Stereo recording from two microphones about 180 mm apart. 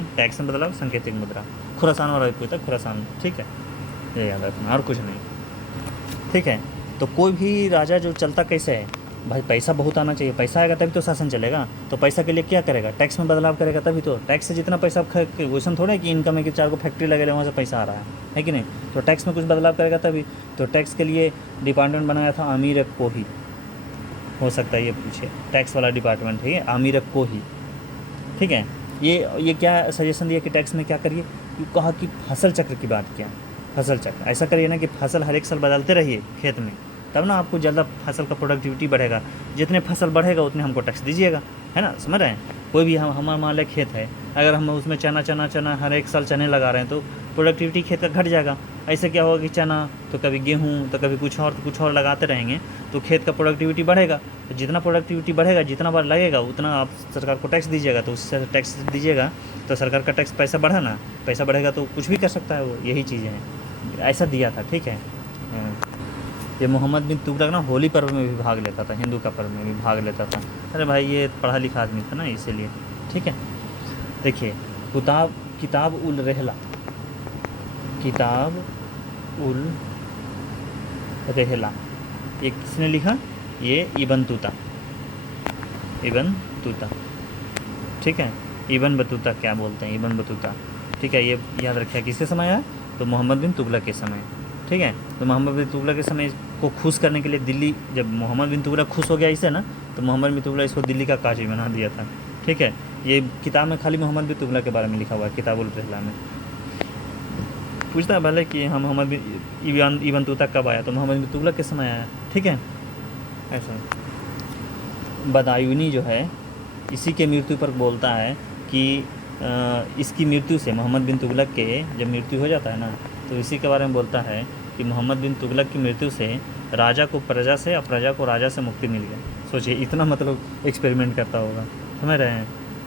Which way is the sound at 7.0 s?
20° left (ahead or behind).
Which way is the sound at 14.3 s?
20° left (ahead or behind).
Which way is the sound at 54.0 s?
15° left (ahead or behind).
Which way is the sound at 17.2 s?
20° left (ahead or behind).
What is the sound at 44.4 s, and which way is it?
Speech, 20° left (ahead or behind).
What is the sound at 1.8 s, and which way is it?
Speech, 25° left (ahead or behind).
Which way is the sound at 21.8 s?
30° left (ahead or behind).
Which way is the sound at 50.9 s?
15° left (ahead or behind).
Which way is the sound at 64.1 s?
30° left (ahead or behind).